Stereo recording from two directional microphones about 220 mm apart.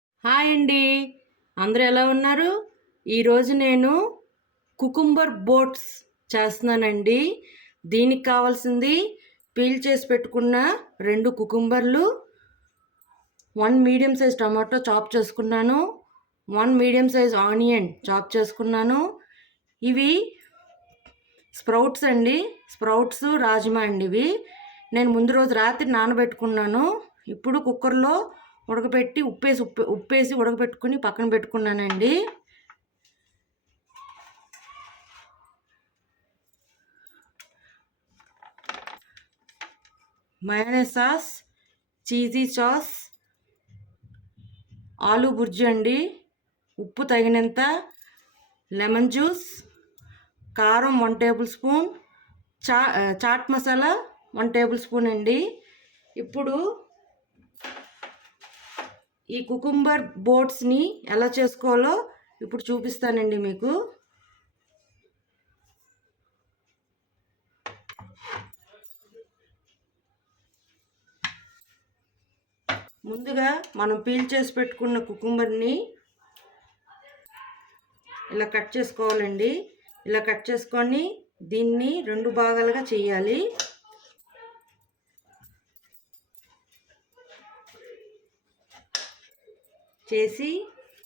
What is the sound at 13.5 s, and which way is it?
Speech, 50° right (ahead or behind).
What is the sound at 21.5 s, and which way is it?
Speech, 55° right (ahead or behind).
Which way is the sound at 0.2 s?
40° right (ahead or behind).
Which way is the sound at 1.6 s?
40° right (ahead or behind).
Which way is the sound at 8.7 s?
45° right (ahead or behind).